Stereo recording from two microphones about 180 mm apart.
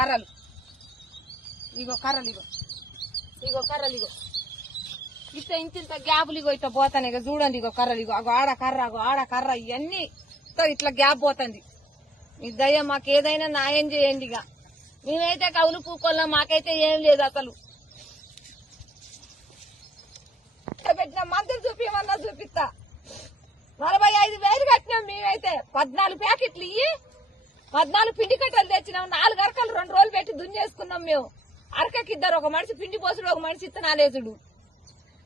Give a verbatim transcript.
కర్రలు ఇగో కర్రలు ఇగో ఇగో కర్రలు ఇగో ఇట్లా ఇంత ఇంత గ్యాపులు ఇగో ఇట్లా పోతాను ఇక చూడండి ఇగో కర్రలు ఇగో అగో ఆడ కర్ర అగో ఆడ కర్ర ఇవన్నీ ఇట్లా గ్యాప్ పోతుంది మీ దయ మాకు ఏదైనా న్యాయం చేయండి ఇక మేమైతే కవులు పూకోళ్ళం మాకైతే ఏం లేదు అసలు పెట్టిన మందులు చూపించమన్నా చూపిస్తా నలభై ఐదు వేలు కట్టినాం మేమైతే పద్నాలుగు ప్యాకెట్లు ఇయ్యి పద్నాలుగు పిండి కట్టలు తెచ్చినాం నాలుగు అరకలు రెండు రోజులు పెట్టి దున్నేసుకున్నాం మేము అరకకి ఇద్దరు ఒక మనిషి పిండి పోసుడు ఒక మనిషి ఇత్తనాలేసుడు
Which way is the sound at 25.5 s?
Centre (ahead or behind).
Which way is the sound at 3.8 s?
20° right (ahead or behind).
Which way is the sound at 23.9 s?
35° left (ahead or behind).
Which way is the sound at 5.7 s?
Centre (ahead or behind).